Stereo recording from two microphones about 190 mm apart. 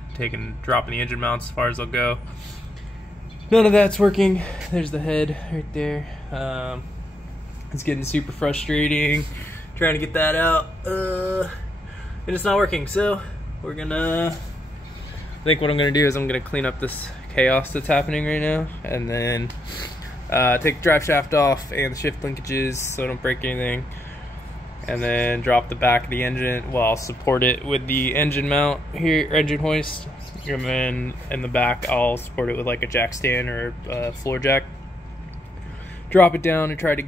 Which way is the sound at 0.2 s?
5° left (ahead or behind).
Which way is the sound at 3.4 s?
5° left (ahead or behind).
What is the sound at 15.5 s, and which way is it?
Speech, 30° left (ahead or behind).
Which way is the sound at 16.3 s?
5° left (ahead or behind).